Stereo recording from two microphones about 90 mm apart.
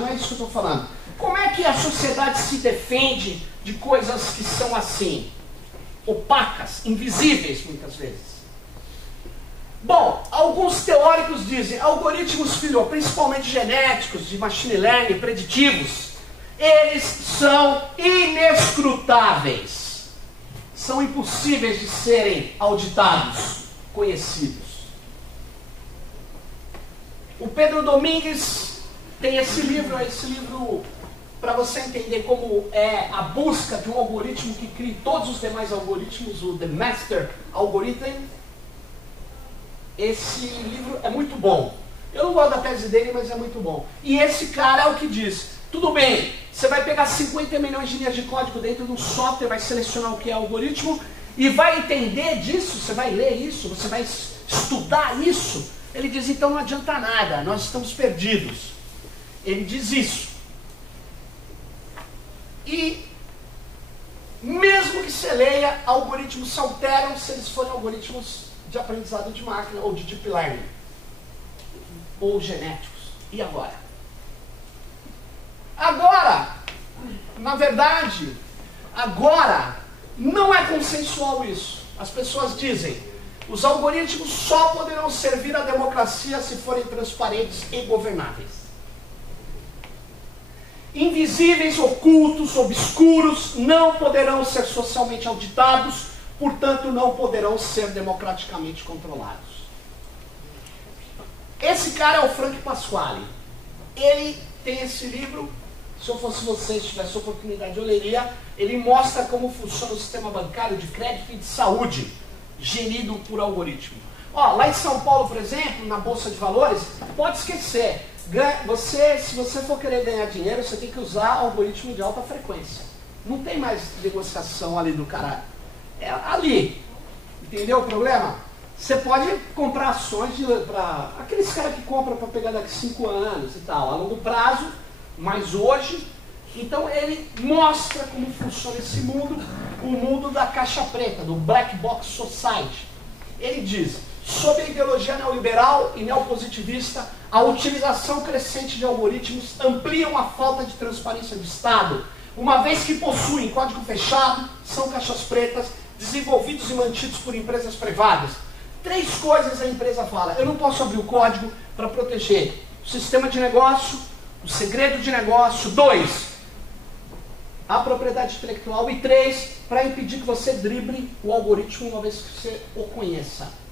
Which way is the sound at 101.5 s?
5° right (ahead or behind).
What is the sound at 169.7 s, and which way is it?
Speech, 20° left (ahead or behind).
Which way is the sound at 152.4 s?
Centre (ahead or behind).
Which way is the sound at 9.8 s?
Centre (ahead or behind).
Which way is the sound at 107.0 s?
5° right (ahead or behind).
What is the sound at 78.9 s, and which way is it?
Speech, centre (ahead or behind).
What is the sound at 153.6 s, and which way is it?
Speech, 10° right (ahead or behind).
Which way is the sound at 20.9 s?
Centre (ahead or behind).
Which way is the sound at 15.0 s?
Centre (ahead or behind).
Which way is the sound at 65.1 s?
Centre (ahead or behind).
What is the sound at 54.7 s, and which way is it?
Speech, centre (ahead or behind).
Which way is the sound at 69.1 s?
5° right (ahead or behind).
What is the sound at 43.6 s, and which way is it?
Speech, 5° right (ahead or behind).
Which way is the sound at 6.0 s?
5° left (ahead or behind).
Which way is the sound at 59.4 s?
Centre (ahead or behind).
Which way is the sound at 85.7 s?
5° right (ahead or behind).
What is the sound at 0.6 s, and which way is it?
Speech, 5° right (ahead or behind).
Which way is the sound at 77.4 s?
5° right (ahead or behind).